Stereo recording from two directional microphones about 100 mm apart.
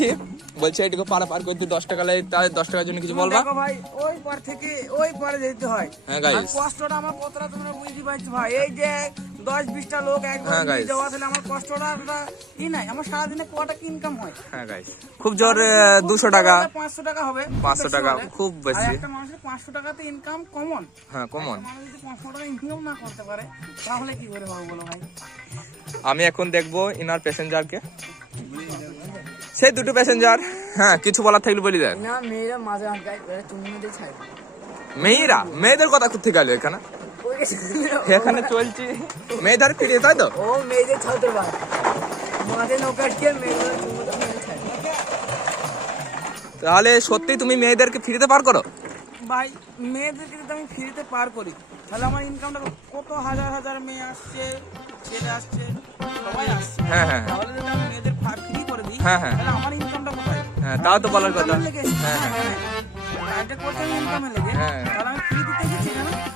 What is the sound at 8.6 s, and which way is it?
Speech, centre (ahead or behind).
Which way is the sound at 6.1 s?
60° left (ahead or behind).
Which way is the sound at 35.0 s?
25° left (ahead or behind).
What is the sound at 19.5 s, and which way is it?
Speech, 35° left (ahead or behind).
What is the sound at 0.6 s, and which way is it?
Speech, 40° left (ahead or behind).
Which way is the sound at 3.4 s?
25° left (ahead or behind).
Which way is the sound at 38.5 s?
5° left (ahead or behind).